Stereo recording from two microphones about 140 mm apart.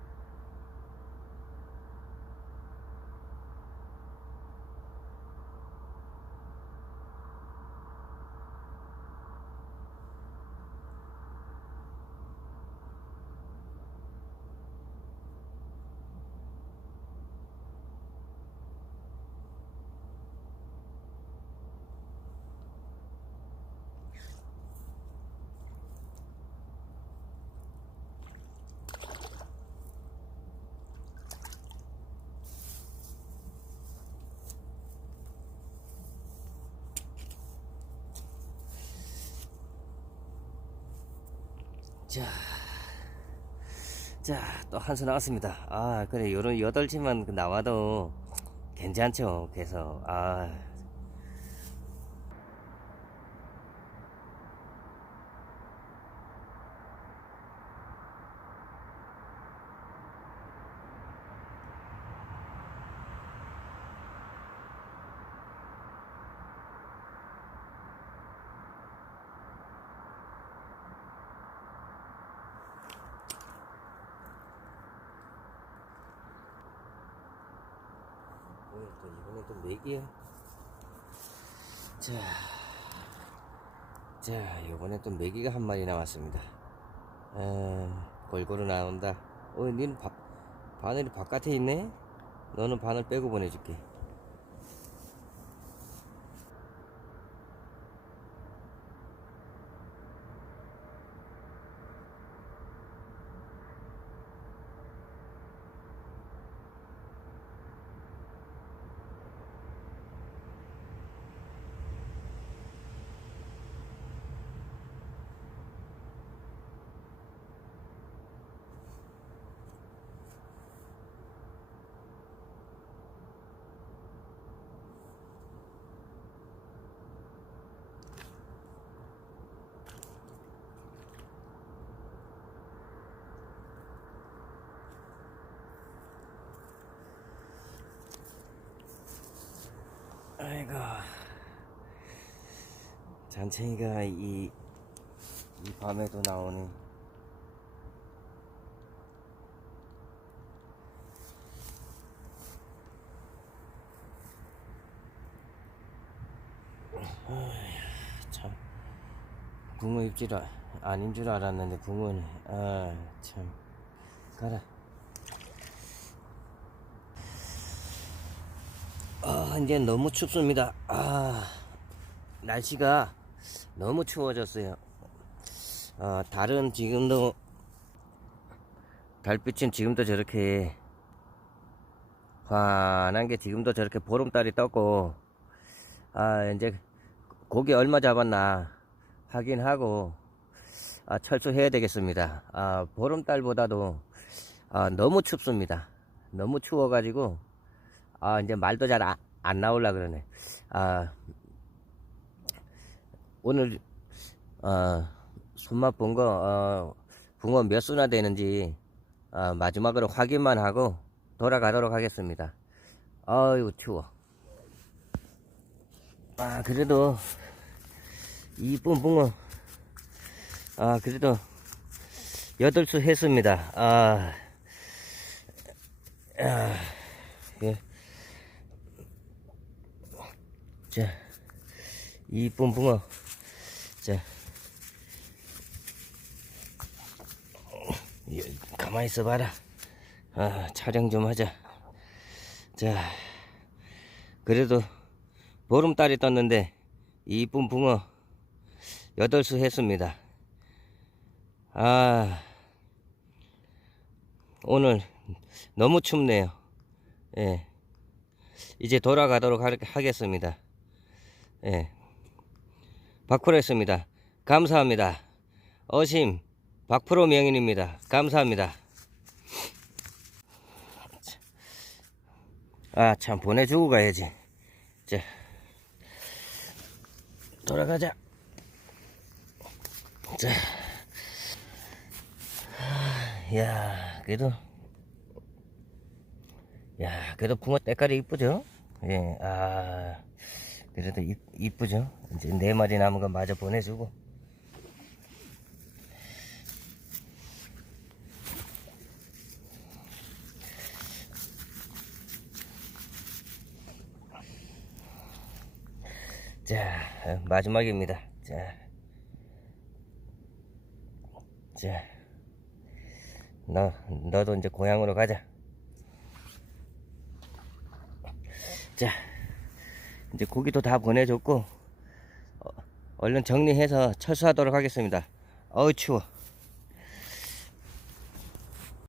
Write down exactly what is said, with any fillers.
자, 자, 또 한 수 나왔습니다. 아, 그래, 요런 여덟 치만 나와도 괜찮죠. 그래서, 아. 또 이번엔 또 맥이야. 자, 자, 이번엔 또 메기가 한 마리 나왔습니다. 아, 골고루 나온다. 어, 니는 바, 바늘이 바깥에 있네? 너는 바늘 빼고 보내줄게. 아이고, 잔챙이가 이, 이 밤에도 나오네. 참, 붕어 입질 아닌 줄 알았는데 붕어는, 아, 참, 가라. 아, 이제 너무 춥습니다. 아, 날씨가 너무 추워졌어요. 아, 달은 지금도, 달빛은 지금도 저렇게 환한 게 지금도 저렇게 보름달이 떴고, 아, 이제 고기 얼마 잡았나 확인하고, 아, 철수해야 되겠습니다. 아, 보름달보다도, 아, 너무 춥습니다. 너무 추워가지고, 아, 이제 말도 잘 안, 안 나오려 그러네. 아, 오늘, 어, 손맛 본 거, 어, 붕어 몇 수나 되는지, 어, 마지막으로 확인만 하고 돌아가도록 하겠습니다. 아이고, 추워. 아, 그래도, 이쁜 붕어, 아, 그래도, 여덟 수 했습니다. 아, 아, 예. 자, 이쁜 붕어. 자, 가만히 있어 봐라. 아, 촬영 좀 하자. 자, 그래도 보름달이 떴는데 이쁜 붕어 여덟 수 했습니다. 아, 오늘 너무 춥네요. 예, 이제 돌아가도록 하, 하겠습니다. 예, 박프로였습니다. 감사합니다. 어심 박프로 명인입니다. 감사합니다. 아, 참, 보내주고 가야지. 자, 돌아가자. 자, 야, 그래도, 야, 그래도 붕어 때깔이 이쁘죠? 예, 아, 그래도 이, 이쁘죠? 이제 네 마리 남은 거 마저 보내주고. 자, 마지막입니다. 자, 자, 너, 너도 이제 고향으로 가자. 자, 이제 고기도 다 보내줬고, 어, 얼른 정리해서 철수하도록 하겠습니다. 어우, 추워.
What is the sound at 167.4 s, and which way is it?
Sanding, 20° right (ahead or behind).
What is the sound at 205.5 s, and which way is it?
Speech, 20° left (ahead or behind).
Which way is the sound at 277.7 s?
30° left (ahead or behind).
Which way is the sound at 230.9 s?
10° right (ahead or behind).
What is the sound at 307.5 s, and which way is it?
Speech, 5° left (ahead or behind).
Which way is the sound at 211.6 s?
15° left (ahead or behind).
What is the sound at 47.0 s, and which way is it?
Speech, 20° right (ahead or behind).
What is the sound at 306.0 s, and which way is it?
Gasp, 10° left (ahead or behind).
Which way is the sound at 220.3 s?
5° right (ahead or behind).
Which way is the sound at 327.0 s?
Centre (ahead or behind).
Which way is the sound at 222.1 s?
Centre (ahead or behind).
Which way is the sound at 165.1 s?
60° left (ahead or behind).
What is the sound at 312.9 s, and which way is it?
Speech, 15° left (ahead or behind).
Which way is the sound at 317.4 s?
25° left (ahead or behind).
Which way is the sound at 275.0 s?
5° left (ahead or behind).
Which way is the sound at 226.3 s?
15° right (ahead or behind).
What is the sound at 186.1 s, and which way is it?
Speech, 20° left (ahead or behind).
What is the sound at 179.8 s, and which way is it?
Speech, 10° left (ahead or behind).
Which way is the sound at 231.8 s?
10° right (ahead or behind).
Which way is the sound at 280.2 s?
25° left (ahead or behind).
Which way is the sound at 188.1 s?
20° left (ahead or behind).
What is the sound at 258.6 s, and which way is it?
Speech, centre (ahead or behind).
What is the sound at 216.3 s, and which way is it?
Speech, 15° right (ahead or behind).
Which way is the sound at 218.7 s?
20° right (ahead or behind).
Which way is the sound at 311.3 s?
15° left (ahead or behind).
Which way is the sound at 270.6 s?
5° left (ahead or behind).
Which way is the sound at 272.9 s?
10° left (ahead or behind).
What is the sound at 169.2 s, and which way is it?
Speech, 40° right (ahead or behind).